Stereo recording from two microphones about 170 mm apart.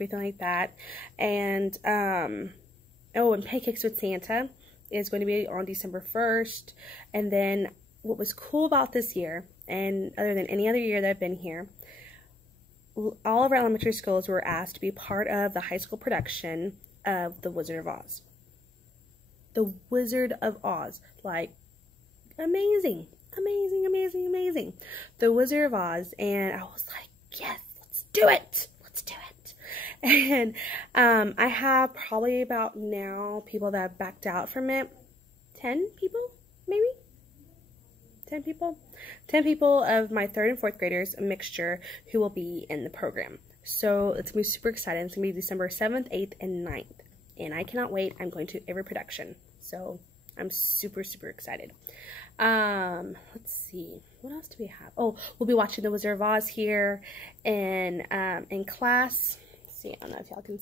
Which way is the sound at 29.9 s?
10° right (ahead or behind).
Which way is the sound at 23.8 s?
10° right (ahead or behind).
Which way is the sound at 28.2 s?
20° right (ahead or behind).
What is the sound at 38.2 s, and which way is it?
A woman's voice, 10° right (ahead or behind).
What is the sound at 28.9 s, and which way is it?
Whispering, 5° right (ahead or behind).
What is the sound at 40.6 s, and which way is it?
Speech, 5° right (ahead or behind).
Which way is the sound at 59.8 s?
25° right (ahead or behind).